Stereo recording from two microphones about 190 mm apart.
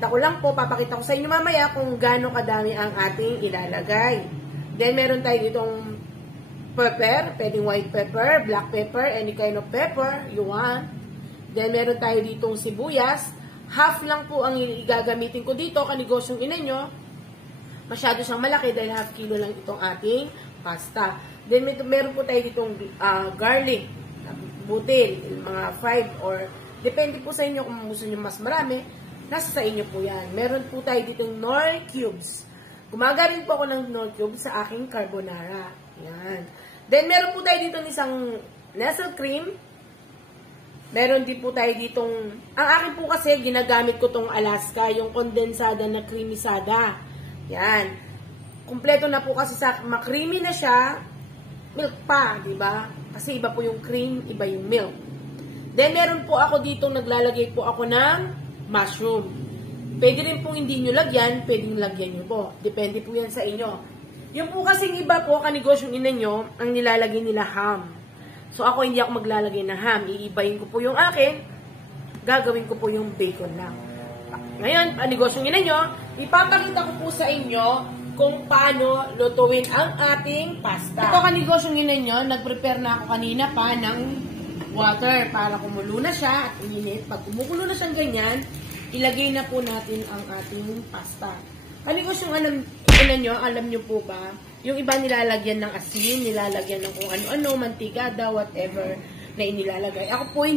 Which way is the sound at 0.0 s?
15° left (ahead or behind).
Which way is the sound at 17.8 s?
20° left (ahead or behind).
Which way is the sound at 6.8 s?
15° left (ahead or behind).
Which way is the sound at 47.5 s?
15° left (ahead or behind).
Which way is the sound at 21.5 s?
15° left (ahead or behind).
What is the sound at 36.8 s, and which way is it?
A woman's voice, 15° left (ahead or behind).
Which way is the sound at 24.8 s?
15° left (ahead or behind).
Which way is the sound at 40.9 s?
15° left (ahead or behind).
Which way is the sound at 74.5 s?
10° left (ahead or behind).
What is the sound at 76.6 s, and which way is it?
A woman's voice, 25° left (ahead or behind).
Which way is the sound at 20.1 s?
20° left (ahead or behind).